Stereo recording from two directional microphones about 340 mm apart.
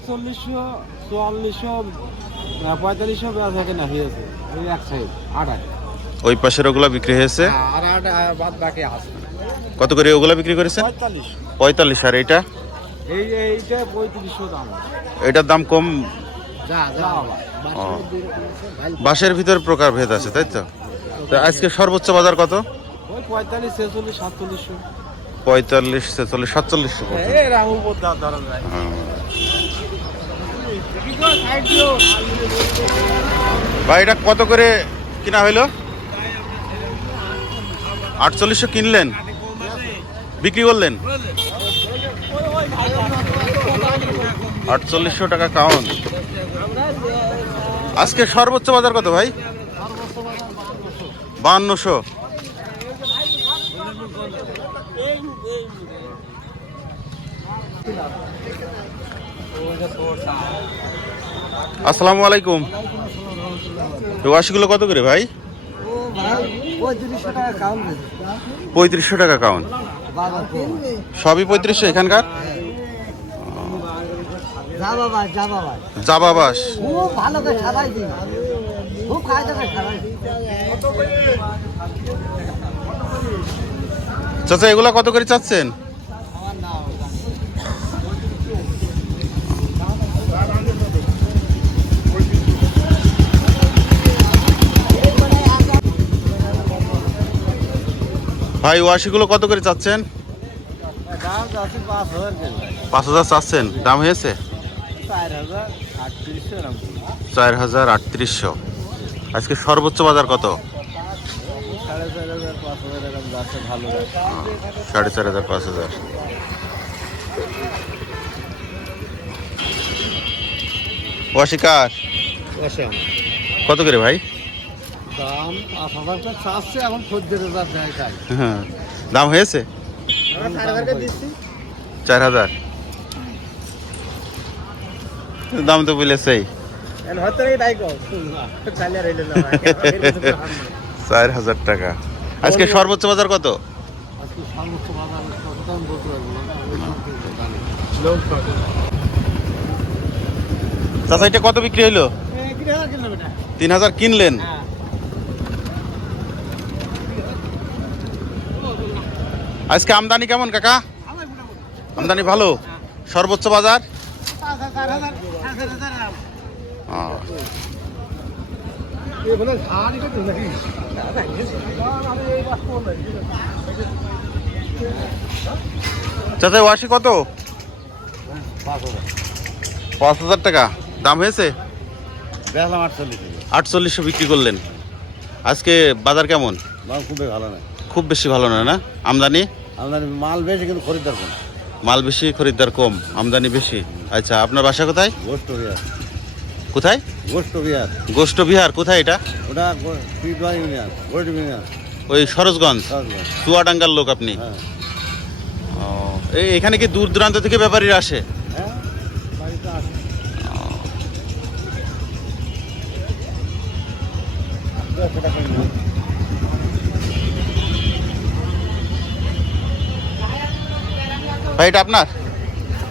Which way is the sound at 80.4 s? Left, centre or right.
Centre.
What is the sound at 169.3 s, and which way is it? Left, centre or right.
Speech, right.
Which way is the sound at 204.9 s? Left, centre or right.
Right.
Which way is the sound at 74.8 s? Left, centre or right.
Centre.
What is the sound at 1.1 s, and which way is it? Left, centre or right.
Speech, centre.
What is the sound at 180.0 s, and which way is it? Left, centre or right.
A man's voice, centre.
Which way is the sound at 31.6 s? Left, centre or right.
Centre.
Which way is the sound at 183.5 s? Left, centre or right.
Centre.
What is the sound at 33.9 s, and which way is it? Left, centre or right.
A man's voice, centre.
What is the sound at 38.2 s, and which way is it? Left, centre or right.
A man's voice, centre.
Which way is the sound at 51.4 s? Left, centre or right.
Centre.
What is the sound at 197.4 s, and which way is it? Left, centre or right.
A man's voice, centre.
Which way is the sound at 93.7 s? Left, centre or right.
Centre.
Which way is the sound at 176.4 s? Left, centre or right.
Centre.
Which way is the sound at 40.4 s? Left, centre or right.
Centre.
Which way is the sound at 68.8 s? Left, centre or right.
Centre.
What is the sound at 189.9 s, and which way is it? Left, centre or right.
A man's voice, centre.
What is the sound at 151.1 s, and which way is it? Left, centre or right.
A man's voice, centre.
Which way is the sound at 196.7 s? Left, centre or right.
Centre.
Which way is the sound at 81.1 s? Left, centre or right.
Centre.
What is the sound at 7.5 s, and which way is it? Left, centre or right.
Speech, right.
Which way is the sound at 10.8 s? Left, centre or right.
Right.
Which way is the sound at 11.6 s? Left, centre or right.
Centre.